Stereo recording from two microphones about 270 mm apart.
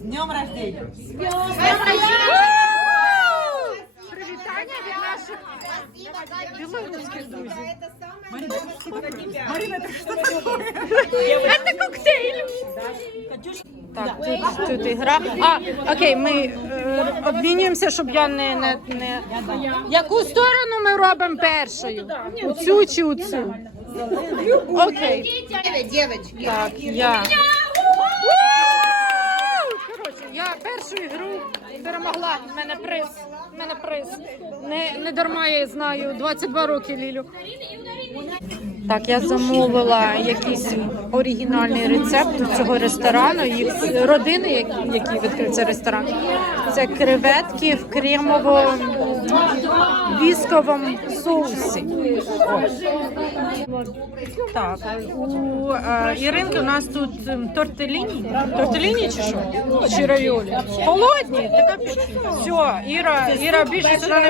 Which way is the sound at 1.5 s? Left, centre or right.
Right.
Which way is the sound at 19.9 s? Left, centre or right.
Centre.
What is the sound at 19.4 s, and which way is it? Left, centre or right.
A woman's voice, right.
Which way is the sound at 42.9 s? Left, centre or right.
Centre.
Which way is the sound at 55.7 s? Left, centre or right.
Centre.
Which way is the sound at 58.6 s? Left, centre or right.
Centre.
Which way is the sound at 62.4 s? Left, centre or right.
Centre.